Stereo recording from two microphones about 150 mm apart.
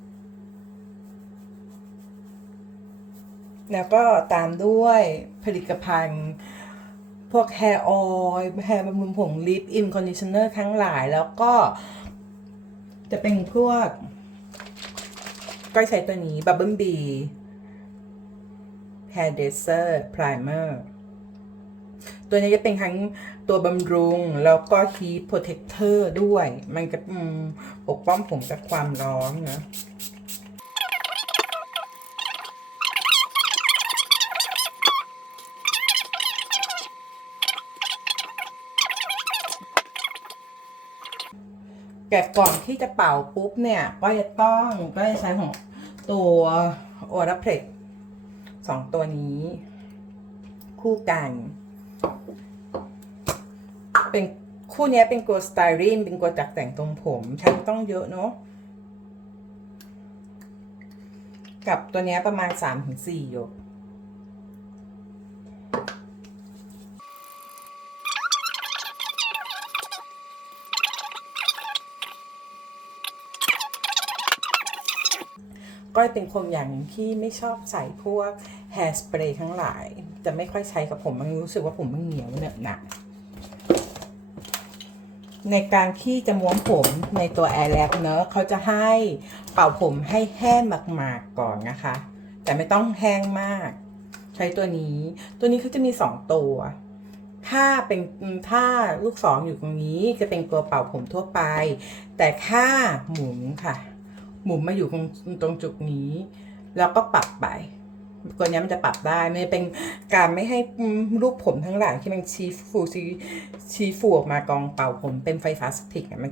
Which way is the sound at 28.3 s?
15° right (ahead or behind).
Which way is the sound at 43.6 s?
Centre (ahead or behind).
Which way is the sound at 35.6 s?
5° right (ahead or behind).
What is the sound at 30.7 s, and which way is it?
Fowl, 5° right (ahead or behind).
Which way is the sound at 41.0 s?
Centre (ahead or behind).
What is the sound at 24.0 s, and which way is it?
Speech, 15° right (ahead or behind).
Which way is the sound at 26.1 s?
10° left (ahead or behind).